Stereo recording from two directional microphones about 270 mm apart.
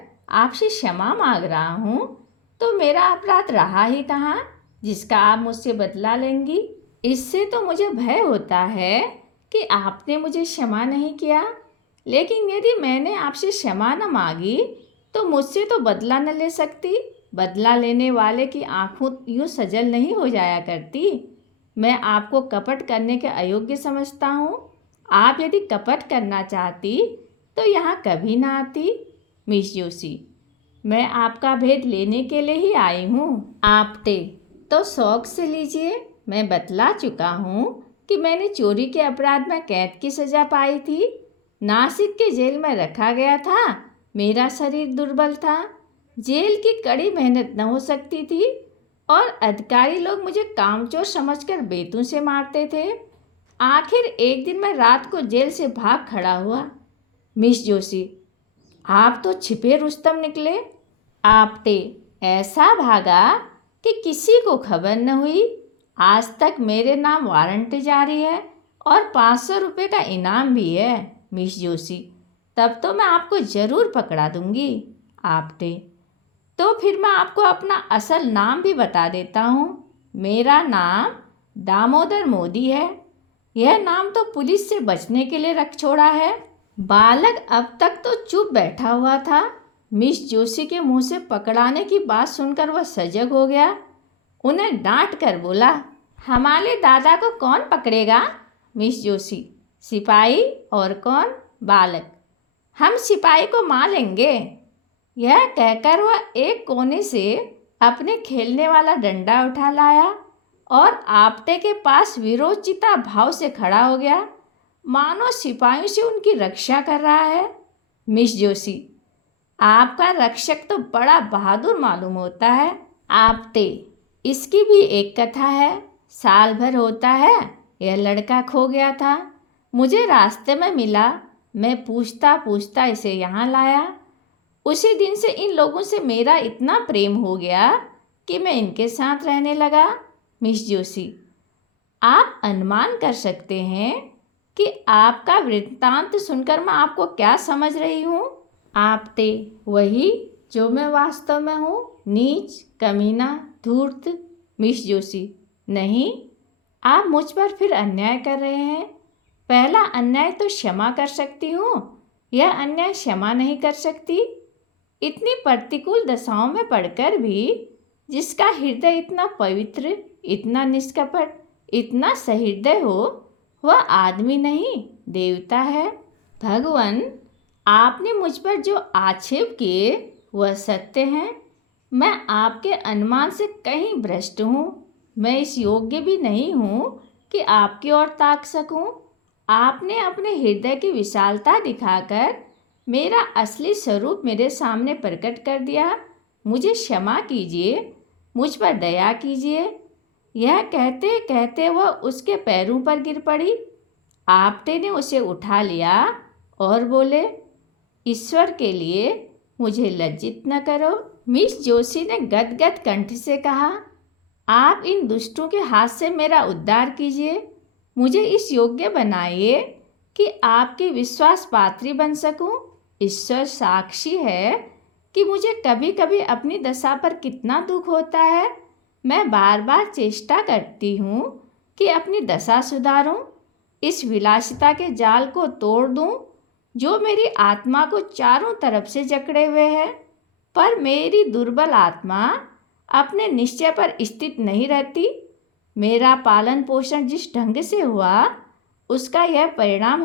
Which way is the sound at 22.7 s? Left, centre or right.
Left.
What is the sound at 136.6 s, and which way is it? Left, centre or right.
A woman's voice, left.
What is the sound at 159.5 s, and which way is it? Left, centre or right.
A woman's voice, left.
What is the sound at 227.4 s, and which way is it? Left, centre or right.
Speech, left.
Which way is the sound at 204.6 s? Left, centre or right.
Left.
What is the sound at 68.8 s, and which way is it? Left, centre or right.
A woman's voice, left.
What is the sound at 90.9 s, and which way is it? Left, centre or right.
Speech, left.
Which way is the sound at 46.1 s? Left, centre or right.
Left.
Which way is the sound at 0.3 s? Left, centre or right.
Left.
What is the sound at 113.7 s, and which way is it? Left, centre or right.
Speech, left.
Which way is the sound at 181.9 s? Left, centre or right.
Left.